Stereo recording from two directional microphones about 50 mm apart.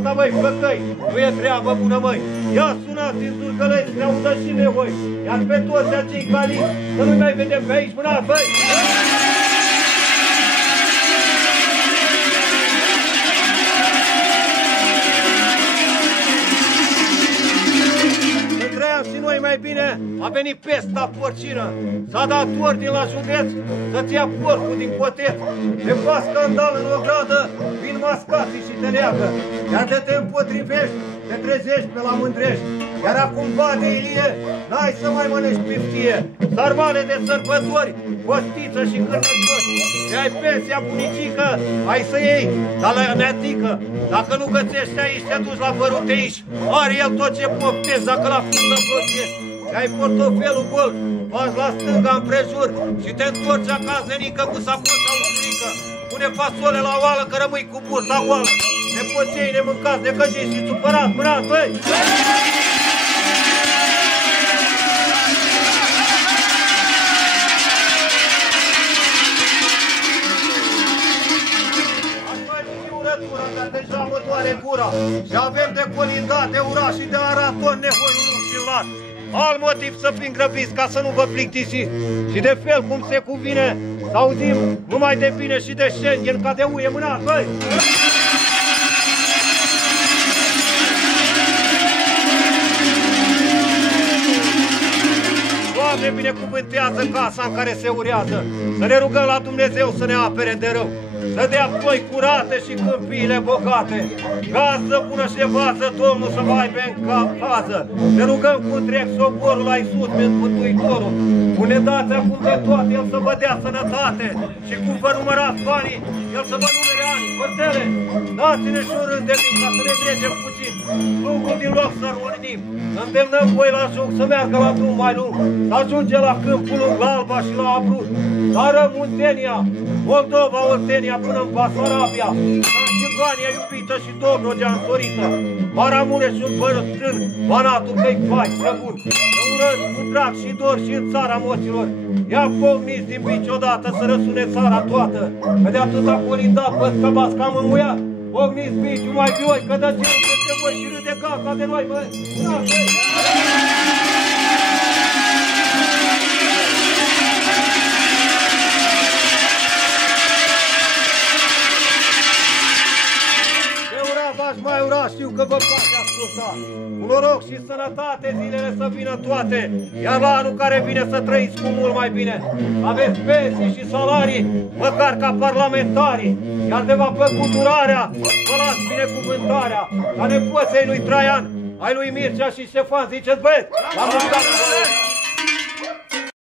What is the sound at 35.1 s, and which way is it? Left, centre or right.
A man's voice, right.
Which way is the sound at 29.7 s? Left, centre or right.
Right.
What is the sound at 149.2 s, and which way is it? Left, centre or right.
A man's voice, centre.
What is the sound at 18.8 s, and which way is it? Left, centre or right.
Music, right.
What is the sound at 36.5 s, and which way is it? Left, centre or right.
Speech, right.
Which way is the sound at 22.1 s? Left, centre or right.
Right.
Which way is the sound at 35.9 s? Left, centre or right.
Right.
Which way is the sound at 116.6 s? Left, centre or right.
Left.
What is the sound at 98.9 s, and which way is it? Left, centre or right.
A man's voice, left.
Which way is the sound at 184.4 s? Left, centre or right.
Left.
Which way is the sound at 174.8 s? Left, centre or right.
Left.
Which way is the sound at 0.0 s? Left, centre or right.
Right.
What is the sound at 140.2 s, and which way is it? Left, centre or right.
A man's voice, left.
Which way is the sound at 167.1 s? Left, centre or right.
Left.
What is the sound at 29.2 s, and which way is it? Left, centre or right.
Speech, centre.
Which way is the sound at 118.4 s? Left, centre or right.
Left.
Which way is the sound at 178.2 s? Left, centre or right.
Left.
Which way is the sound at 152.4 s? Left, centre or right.
Centre.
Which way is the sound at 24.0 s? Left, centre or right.
Right.